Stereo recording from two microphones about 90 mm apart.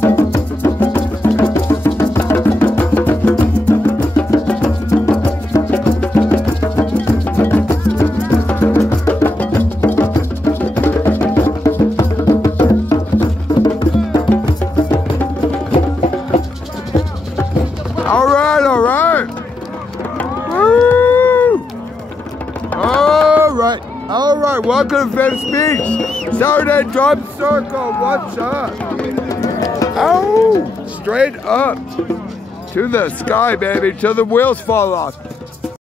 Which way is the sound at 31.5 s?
15° left (ahead or behind).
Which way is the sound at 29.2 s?
40° left (ahead or behind).